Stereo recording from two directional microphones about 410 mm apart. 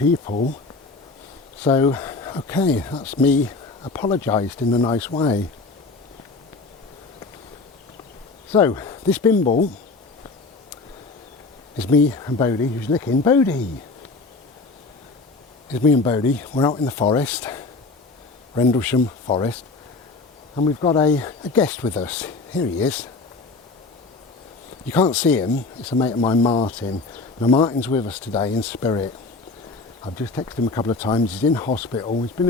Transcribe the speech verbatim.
people. So, okay, that's me apologised in a nice way. So, this bimble is me and Bodhi, who's licking. Bodhi! Is me and Bodhi. We're out in the forest, Rendlesham Forest, and we've got a, a guest with us. Here he is. You can't see him, it's a mate of mine, Martin. Now Martin's with us today in spirit. I've just texted him a couple of times, he's in hospital, he's been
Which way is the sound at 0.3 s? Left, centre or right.
Centre.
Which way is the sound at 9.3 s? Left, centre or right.
Centre.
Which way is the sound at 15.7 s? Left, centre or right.
Centre.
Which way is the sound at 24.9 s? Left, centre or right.
Centre.